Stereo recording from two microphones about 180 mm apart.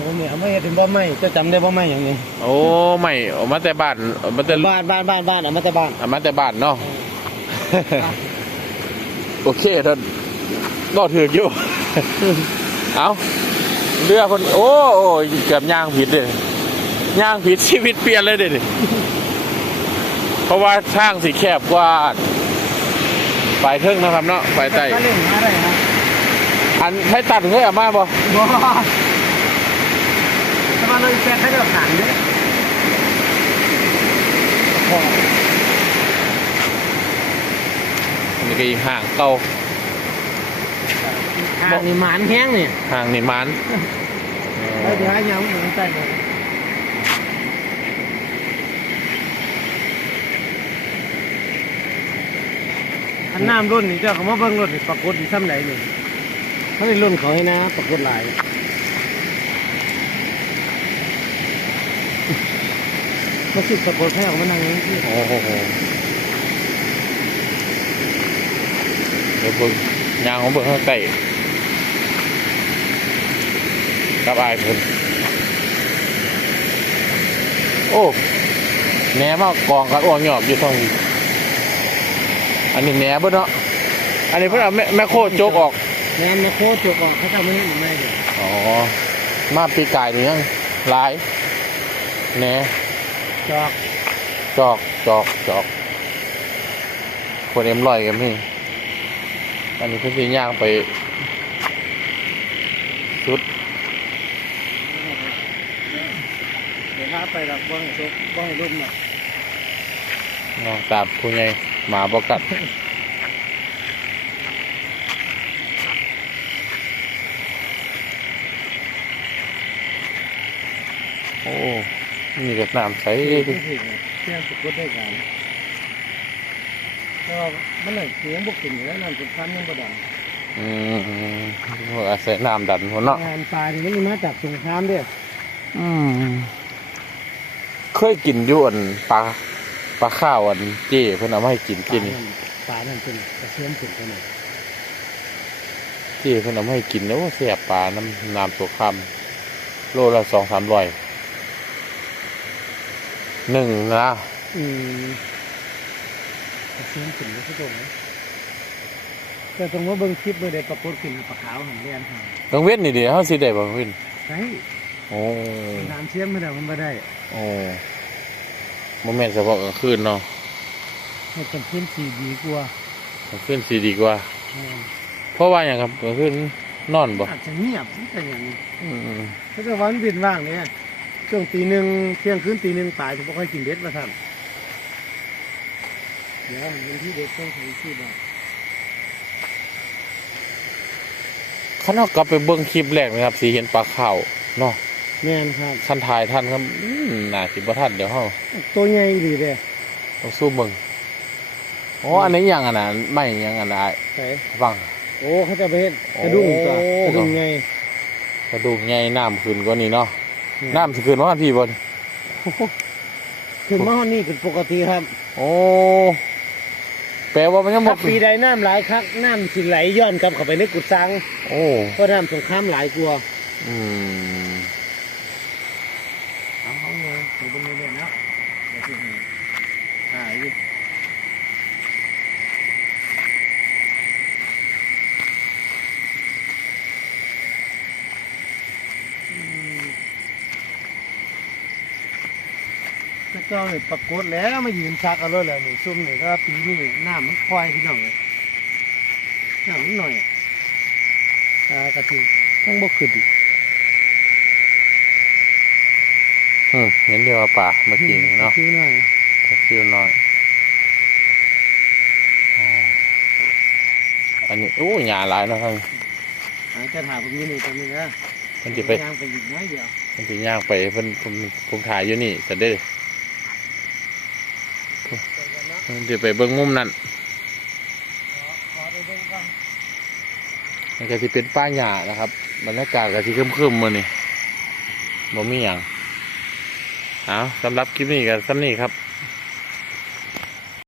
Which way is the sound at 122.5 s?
15° right (ahead or behind).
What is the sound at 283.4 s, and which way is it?
Speech, centre (ahead or behind).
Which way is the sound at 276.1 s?
5° right (ahead or behind).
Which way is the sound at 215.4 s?
Centre (ahead or behind).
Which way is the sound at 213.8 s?
25° left (ahead or behind).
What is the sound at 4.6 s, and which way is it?
Speech, 55° right (ahead or behind).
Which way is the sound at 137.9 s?
20° right (ahead or behind).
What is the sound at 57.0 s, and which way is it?
Speech, 35° left (ahead or behind).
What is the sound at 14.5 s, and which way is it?
Speech, 15° right (ahead or behind).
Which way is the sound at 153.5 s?
5° right (ahead or behind).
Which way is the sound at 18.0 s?
5° right (ahead or behind).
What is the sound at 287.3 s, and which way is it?
Speech, 5° right (ahead or behind).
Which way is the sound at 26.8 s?
10° right (ahead or behind).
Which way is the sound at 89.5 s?
15° right (ahead or behind).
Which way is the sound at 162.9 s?
15° right (ahead or behind).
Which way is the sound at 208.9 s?
5° right (ahead or behind).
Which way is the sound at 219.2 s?
40° left (ahead or behind).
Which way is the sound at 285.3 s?
15° right (ahead or behind).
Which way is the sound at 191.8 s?
15° right (ahead or behind).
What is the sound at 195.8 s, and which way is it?
Speech, 10° right (ahead or behind).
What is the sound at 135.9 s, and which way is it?
Speech, 10° right (ahead or behind).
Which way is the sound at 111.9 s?
15° right (ahead or behind).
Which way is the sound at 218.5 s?
55° left (ahead or behind).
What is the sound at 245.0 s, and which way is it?
Speech, 30° left (ahead or behind).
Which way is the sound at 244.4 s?
10° left (ahead or behind).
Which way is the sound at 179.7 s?
10° left (ahead or behind).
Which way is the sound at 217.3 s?
10° right (ahead or behind).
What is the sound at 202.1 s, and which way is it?
Speech, 15° right (ahead or behind).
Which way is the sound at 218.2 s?
35° left (ahead or behind).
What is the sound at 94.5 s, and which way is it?
Speech, 10° right (ahead or behind).